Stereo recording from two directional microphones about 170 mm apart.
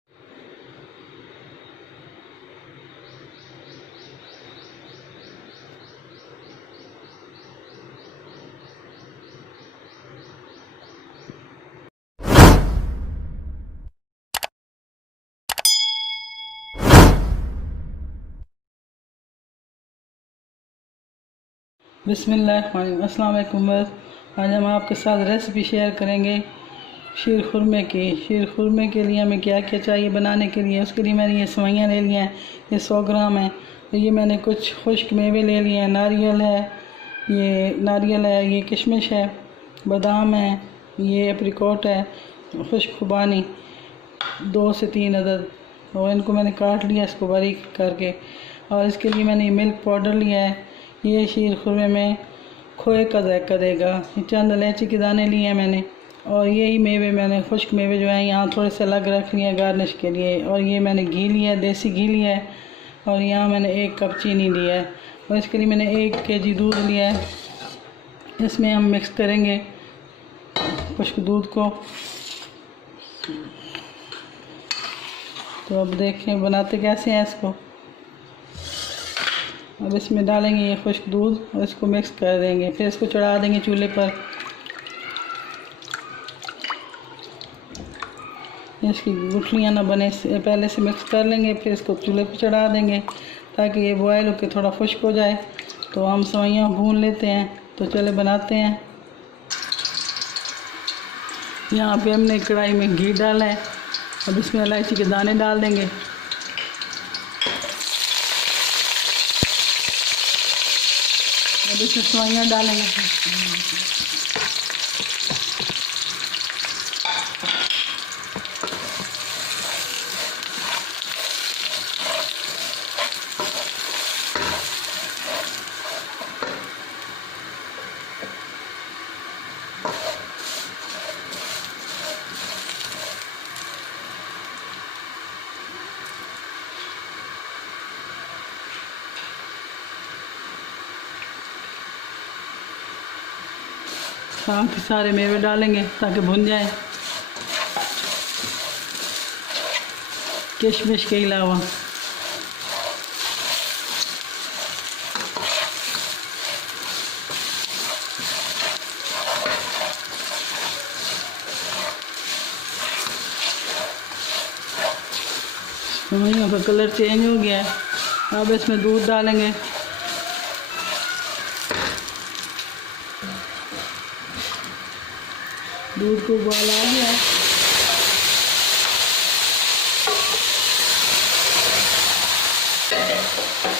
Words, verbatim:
बिस्मिल्लाह अस्सलाम वालेकुम। आज हम आपके साथ रेसिपी शेयर करेंगे शीर खुरमे की। शीर खुरमे के लिए हमें क्या क्या चाहिए बनाने के लिए, उसके लिए मैंने ये सवैयाँ ले लिया हैं, ये सौ ग्राम है। तो ये मैंने कुछ खुश्क मेवे ले लिए हैं, नारियल है, ये नारियल है, ये किशमिश है, बादाम है, ये एप्रिकॉट है, खुश्क खुबानी दो से तीन अदद, और इनको मैंने काट लिया इसको बारीक करके। और इसके लिए मैंने मिल्क पाउडर लिया है। ये शीर खुरमे में खोए का जायका देगा। चंद इलायची के दाने लिए हैं मैंने, और यही मेवे मैंने खुश्क मेवे जो हैं यहाँ थोड़े से अलग रख लिए गार्निश के लिए। और ये मैंने घी लिया है, देसी घी लिया है, और यहाँ मैंने एक कप चीनी लिया है। और इसके लिए मैंने एक के जी दूध लिया है। इसमें हम मिक्स करेंगे खुश्क दूध को। तो अब देखें बनाते कैसे हैं इसको। अब इसमें डालेंगे ये खुश्क दूध और इसको मिक्स कर देंगे। फिर इसको चढ़ा देंगे चूल्हे पर। इसकी गुठलियाँ ना बने पहले से मिक्स कर लेंगे, फिर इसको चूल्हे पर चढ़ा देंगे ताकि ये बॉयल होकर थोड़ा खुश्क हो जाए। तो हम सवैयाँ भून लेते हैं। तो चले बनाते हैं। यहाँ पे हमने कढ़ाई में घी डाला है। अब इसमें इलायची के दाने डाल देंगे। अब इसमें सवैयाँ डालेंगे। साथ ही सारे मेवे डालेंगे ताकि भुन जाए, किशमिश के अलावा। सवैयों का कलर चेंज हो गया है। अब इसमें दूध डालेंगे। दूध को उबाल आ गया है।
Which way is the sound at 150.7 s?
50° left (ahead or behind).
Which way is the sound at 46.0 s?
20° left (ahead or behind).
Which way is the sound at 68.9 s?
10° left (ahead or behind).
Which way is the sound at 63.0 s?
40° left (ahead or behind).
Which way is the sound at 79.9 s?
30° left (ahead or behind).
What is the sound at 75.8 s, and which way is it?
Speech, 25° left (ahead or behind).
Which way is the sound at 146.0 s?
60° left (ahead or behind).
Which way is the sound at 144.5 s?
55° left (ahead or behind).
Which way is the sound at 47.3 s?
30° left (ahead or behind).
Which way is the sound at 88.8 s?
30° left (ahead or behind).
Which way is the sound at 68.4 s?
15° left (ahead or behind).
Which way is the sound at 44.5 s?
35° left (ahead or behind).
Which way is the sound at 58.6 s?
20° left (ahead or behind).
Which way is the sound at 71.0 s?
15° left (ahead or behind).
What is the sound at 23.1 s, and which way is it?
Speech, 40° left (ahead or behind).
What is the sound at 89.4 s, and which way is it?
Speech, 35° left (ahead or behind).